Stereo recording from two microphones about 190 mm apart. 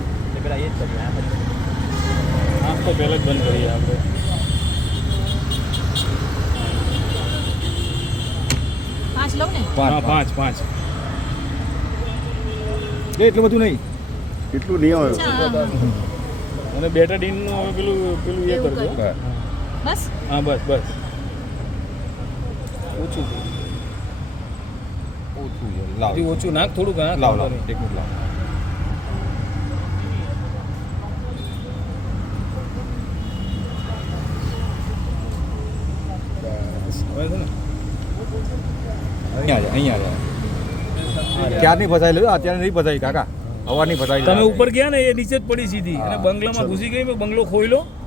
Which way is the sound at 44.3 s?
40° left (ahead or behind).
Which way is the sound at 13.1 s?
35° left (ahead or behind).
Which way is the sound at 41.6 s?
15° left (ahead or behind).